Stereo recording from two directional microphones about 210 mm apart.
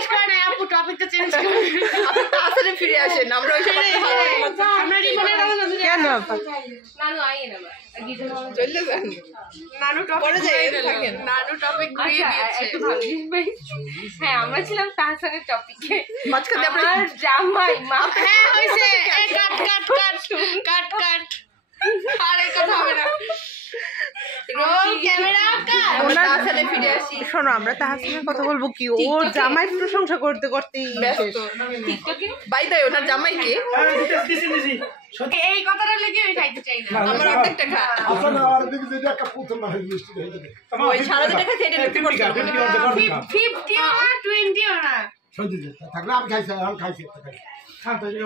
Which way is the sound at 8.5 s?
40° left (ahead or behind).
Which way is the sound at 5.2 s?
50° left (ahead or behind).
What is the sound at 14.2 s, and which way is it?
A woman's voice, centre (ahead or behind).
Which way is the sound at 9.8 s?
55° left (ahead or behind).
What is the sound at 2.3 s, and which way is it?
Chuckle, 20° left (ahead or behind).